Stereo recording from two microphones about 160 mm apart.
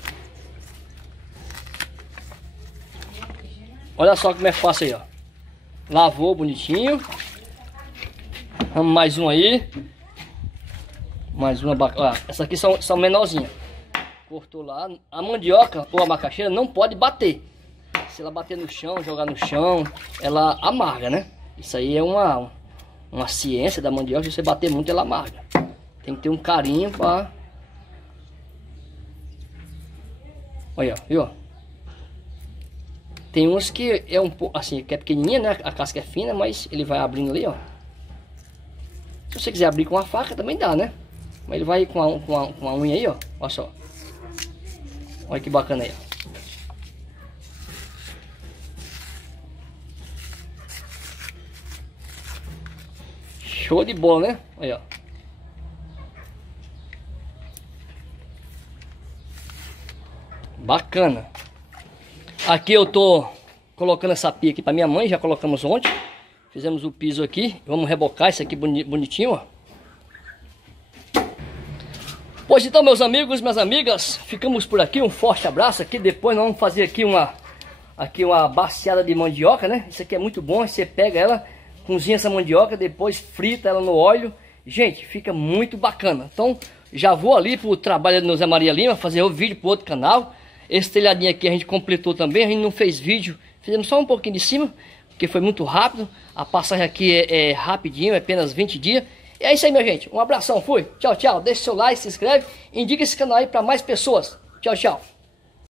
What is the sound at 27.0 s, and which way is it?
Speech, centre (ahead or behind).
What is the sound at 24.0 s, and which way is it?
Chopping, centre (ahead or behind).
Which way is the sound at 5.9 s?
Centre (ahead or behind).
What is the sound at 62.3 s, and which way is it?
Speech, centre (ahead or behind).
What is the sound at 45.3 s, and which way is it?
Speech, centre (ahead or behind).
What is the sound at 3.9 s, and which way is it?
Chopping, centre (ahead or behind).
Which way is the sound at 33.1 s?
Centre (ahead or behind).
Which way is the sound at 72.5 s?
Centre (ahead or behind).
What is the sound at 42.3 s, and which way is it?
Speech, centre (ahead or behind).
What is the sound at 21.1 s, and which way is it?
Speech, centre (ahead or behind).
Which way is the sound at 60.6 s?
5° left (ahead or behind).